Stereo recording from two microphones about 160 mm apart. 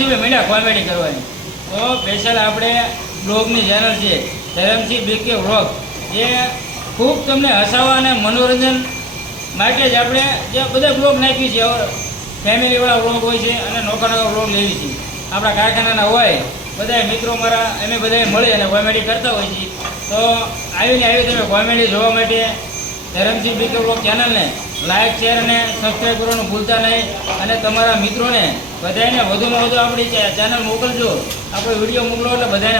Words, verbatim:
Media comedy કરવાની. તો special આપણે બ્લોગની ચેનલ છે ધરમસિંહ બીકે વ્લોગ, જે ખૂબ તમને હસાવવા અને મનોરંજન માટે જ આપણે જે બધા બ્લોગ નાખી છે. ફેમિલીવાળા વ્લોગ હોય છે અને નોખા નોખા વ્લોગ લેવી છે. આપણા કારખાનાના હોય બધા મિત્રો મારા અમે બધા મળી અને કોમેડી કરતા હોય છે. તો આવીને આવી તમે કોમેડી જોવા માટે ધરમસિંહ બીકે વ્લોગ ચેનલને લાઇક શેર અને સબસ્ક્રાઈબ કરવાનું ભૂલતા નહીં. અને તમારા મિત્રોને બધાને વધુમાં વધુ આપણી ચેનલ મોકલજો. આપણો વિડીયો મોકલો એટલે બધાને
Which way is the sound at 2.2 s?
10° left (ahead or behind).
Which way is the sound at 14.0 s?
15° left (ahead or behind).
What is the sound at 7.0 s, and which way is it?
A man's voice, 15° left (ahead or behind).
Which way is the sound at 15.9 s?
15° left (ahead or behind).